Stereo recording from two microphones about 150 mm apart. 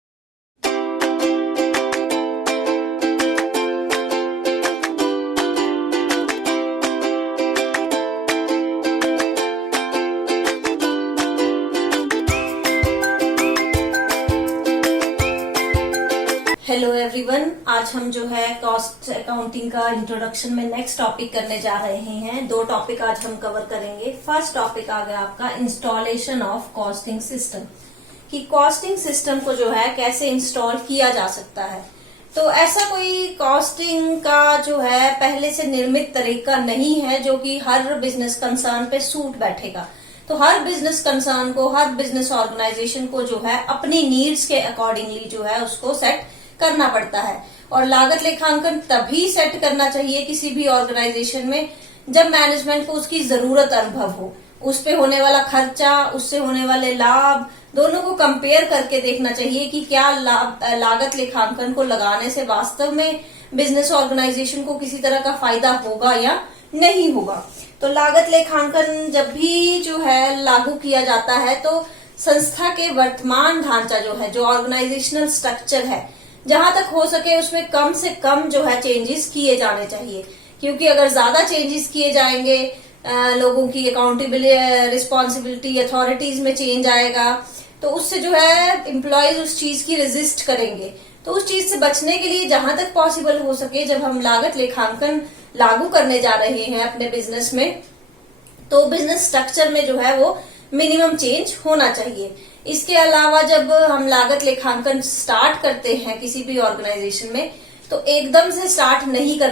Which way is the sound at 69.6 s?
35° right (ahead or behind).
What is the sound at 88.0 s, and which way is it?
A woman's voice, 30° right (ahead or behind).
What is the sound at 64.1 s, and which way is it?
A woman's voice, 30° right (ahead or behind).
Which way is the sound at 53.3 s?
30° right (ahead or behind).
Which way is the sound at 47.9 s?
30° right (ahead or behind).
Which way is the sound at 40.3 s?
30° right (ahead or behind).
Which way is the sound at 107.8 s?
30° right (ahead or behind).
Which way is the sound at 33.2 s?
30° right (ahead or behind).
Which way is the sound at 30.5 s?
25° right (ahead or behind).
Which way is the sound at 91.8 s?
30° right (ahead or behind).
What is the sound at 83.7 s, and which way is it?
A woman's voice, 30° right (ahead or behind).